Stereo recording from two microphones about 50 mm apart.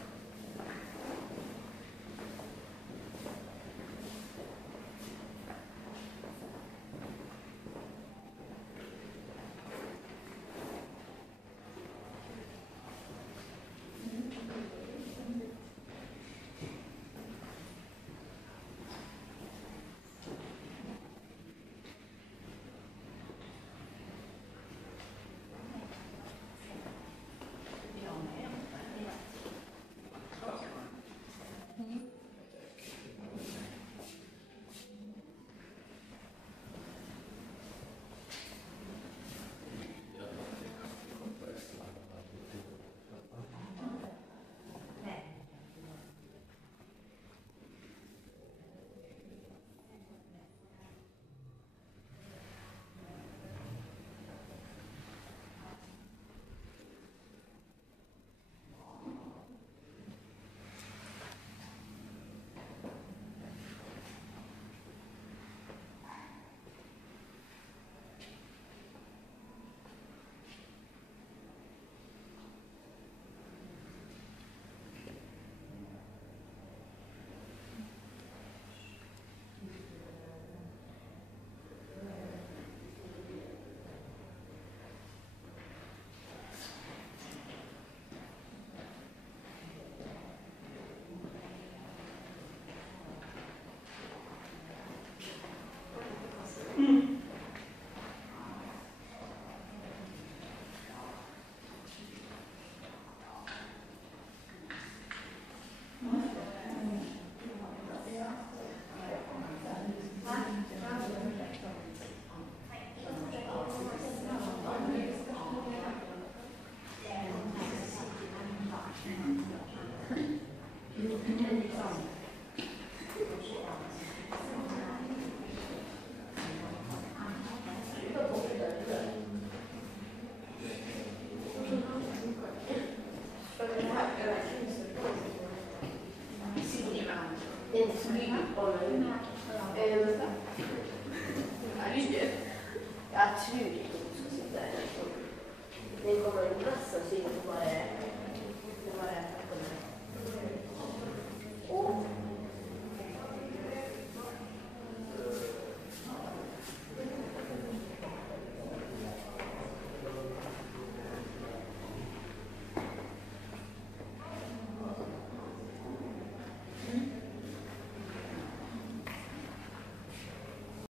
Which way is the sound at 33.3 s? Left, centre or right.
Centre.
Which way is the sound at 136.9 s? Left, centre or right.
Centre.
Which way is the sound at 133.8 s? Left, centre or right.
Centre.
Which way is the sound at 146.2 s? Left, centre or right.
Centre.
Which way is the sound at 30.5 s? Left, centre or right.
Centre.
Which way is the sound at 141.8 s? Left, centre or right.
Centre.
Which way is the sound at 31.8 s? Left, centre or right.
Left.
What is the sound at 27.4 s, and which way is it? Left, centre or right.
Train, centre.